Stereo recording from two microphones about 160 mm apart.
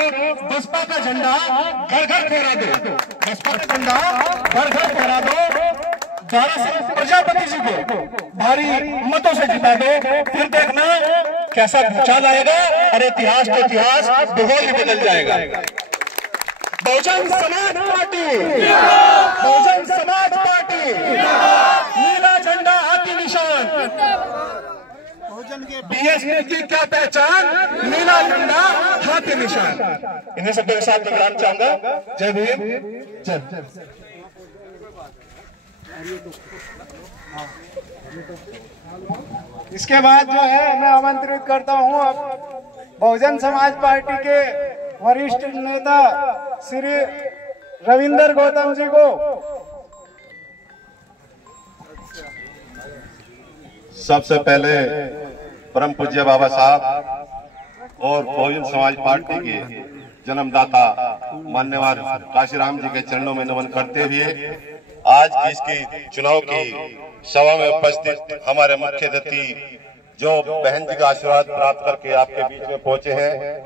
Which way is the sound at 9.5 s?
50° right (ahead or behind).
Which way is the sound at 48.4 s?
25° right (ahead or behind).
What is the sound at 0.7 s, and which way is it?
Speech, 25° left (ahead or behind).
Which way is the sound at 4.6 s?
35° right (ahead or behind).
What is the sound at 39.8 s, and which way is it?
Speech, 55° left (ahead or behind).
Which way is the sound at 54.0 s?
20° right (ahead or behind).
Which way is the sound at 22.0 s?
25° left (ahead or behind).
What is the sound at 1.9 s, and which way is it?
A man's voice, 55° left (ahead or behind).